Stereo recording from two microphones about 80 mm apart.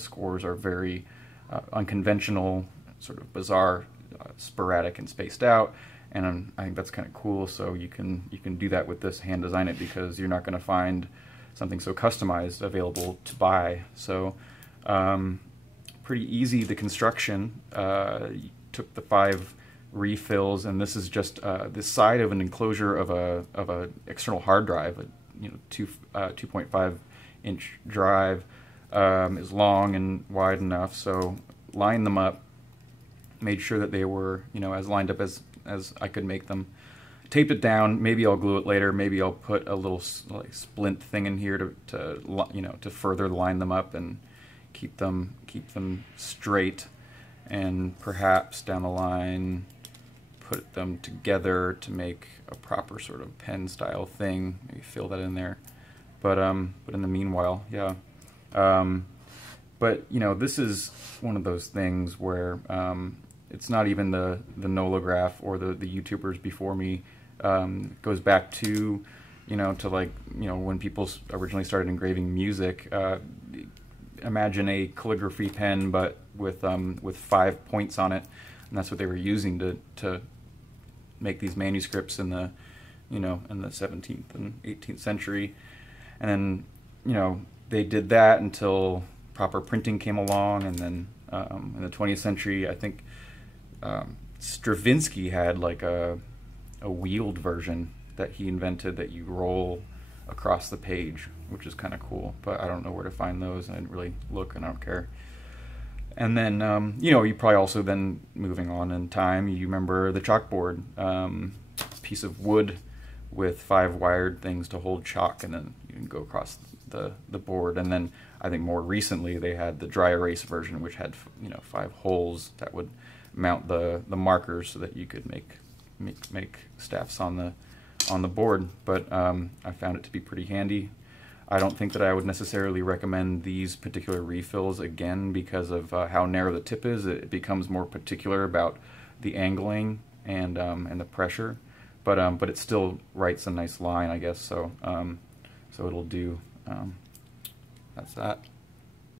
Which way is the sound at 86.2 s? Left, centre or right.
Centre.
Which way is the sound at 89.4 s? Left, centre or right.
Centre.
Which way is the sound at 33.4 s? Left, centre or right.
Centre.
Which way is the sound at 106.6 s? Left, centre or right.
Centre.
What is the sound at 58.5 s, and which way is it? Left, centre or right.
Speech, right.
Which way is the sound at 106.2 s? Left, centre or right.
Centre.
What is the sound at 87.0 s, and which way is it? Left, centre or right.
Speech, right.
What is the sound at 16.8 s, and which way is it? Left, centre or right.
Speech, centre.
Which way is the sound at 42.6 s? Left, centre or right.
Centre.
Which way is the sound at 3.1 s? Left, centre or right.
Centre.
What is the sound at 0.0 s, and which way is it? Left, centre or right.
Speech, centre.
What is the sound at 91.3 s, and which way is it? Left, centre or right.
Speech, right.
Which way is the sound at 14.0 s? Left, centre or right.
Centre.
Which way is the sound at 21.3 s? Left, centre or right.
Centre.